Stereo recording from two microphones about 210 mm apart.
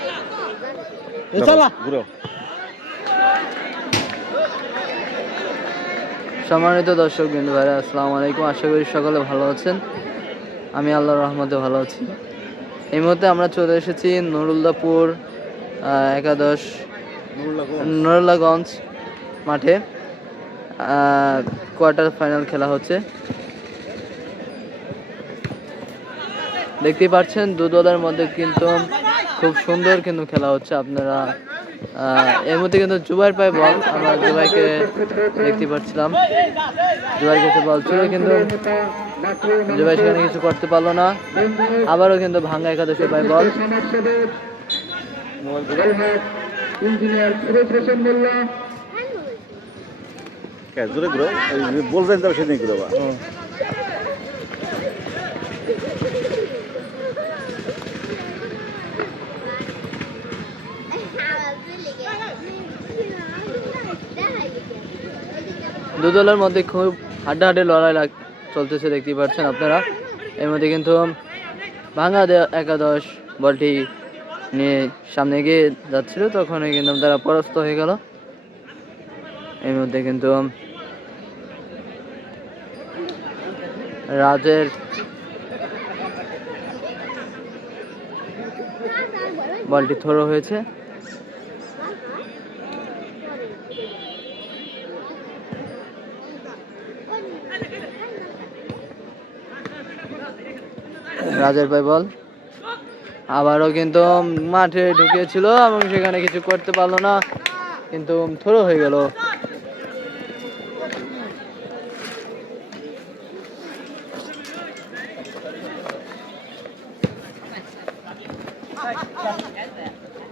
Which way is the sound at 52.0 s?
15° right (ahead or behind).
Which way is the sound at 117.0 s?
50° right (ahead or behind).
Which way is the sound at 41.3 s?
55° right (ahead or behind).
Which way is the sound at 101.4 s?
15° right (ahead or behind).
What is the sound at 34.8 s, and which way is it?
Speech, 50° right (ahead or behind).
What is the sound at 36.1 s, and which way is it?
Speech, 25° right (ahead or behind).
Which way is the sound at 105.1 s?
Centre (ahead or behind).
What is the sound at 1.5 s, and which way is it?
Speech, 35° left (ahead or behind).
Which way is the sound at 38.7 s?
50° right (ahead or behind).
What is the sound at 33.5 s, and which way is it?
Speech, 50° right (ahead or behind).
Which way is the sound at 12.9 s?
Centre (ahead or behind).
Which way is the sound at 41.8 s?
5° right (ahead or behind).